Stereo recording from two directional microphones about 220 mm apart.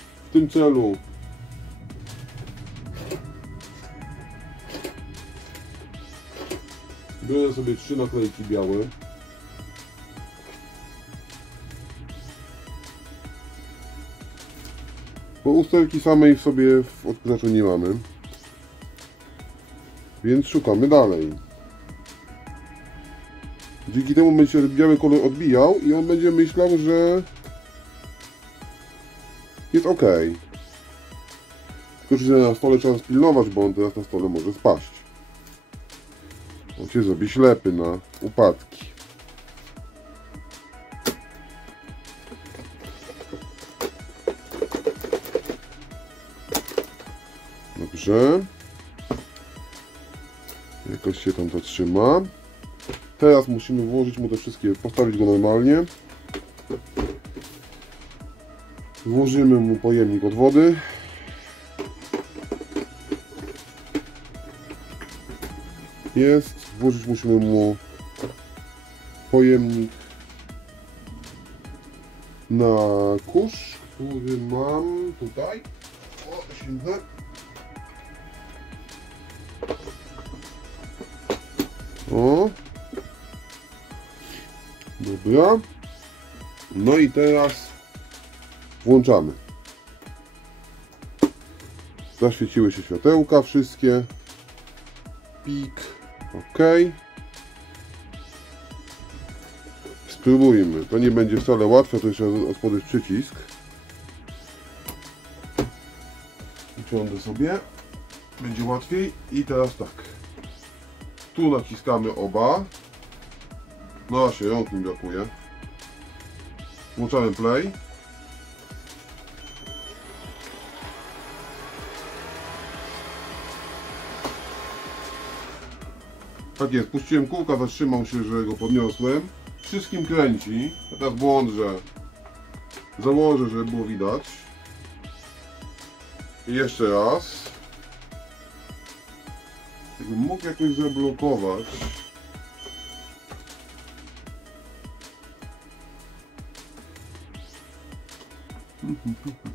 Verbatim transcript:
تنسى له. Biorę sobie trzy naklejki białe. Bo usterki samej sobie w odkurzaczu nie mamy. Więc szukamy dalej. Dzięki temu będzie się biały kolor odbijał i on będzie myślał, że jest ok. Tylko że na stole trzeba spilnować, bo on teraz na stole może spaść. On się zrobi ślepy na upadki. Dobrze. Jakoś się tam to trzyma. Teraz musimy włożyć mu te wszystkie, postawić go normalnie. Włożymy mu pojemnik od wody. Jest. Włożyć musimy mu pojemnik na kurz, który mam tutaj. O, silne. O. Dobra. No i teraz włączamy. Zaświeciły się światełka wszystkie. Pik. Ok. Spróbujmy. To nie będzie wcale łatwe, to jeszcze odspodać przycisk. Usiądę sobie. Będzie łatwiej. I teraz tak. Tu naciskamy oba. No właśnie, rąk mi brakuje. Włączamy play. Tak jest, puściłem kółka, zatrzymał się, że go podniosłem. Wszystkim kręci. Teraz błąd, że założę, żeby było widać. I jeszcze raz. Jakbym mógł jakoś zablokować.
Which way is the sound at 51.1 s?
Centre (ahead or behind).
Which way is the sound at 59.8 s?
25° right (ahead or behind).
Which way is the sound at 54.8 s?
10° left (ahead or behind).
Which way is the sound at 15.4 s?
20° left (ahead or behind).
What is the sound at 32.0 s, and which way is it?
Speech, 20° right (ahead or behind).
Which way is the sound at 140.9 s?
Centre (ahead or behind).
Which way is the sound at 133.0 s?
Centre (ahead or behind).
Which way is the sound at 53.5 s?
30° right (ahead or behind).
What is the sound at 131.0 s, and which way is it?
Speech, centre (ahead or behind).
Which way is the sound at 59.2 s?
40° right (ahead or behind).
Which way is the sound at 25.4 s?
15° left (ahead or behind).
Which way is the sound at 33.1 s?
15° right (ahead or behind).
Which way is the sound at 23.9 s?
15° right (ahead or behind).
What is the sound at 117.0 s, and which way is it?
Speech, 5° left (ahead or behind).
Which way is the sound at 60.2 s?
5° right (ahead or behind).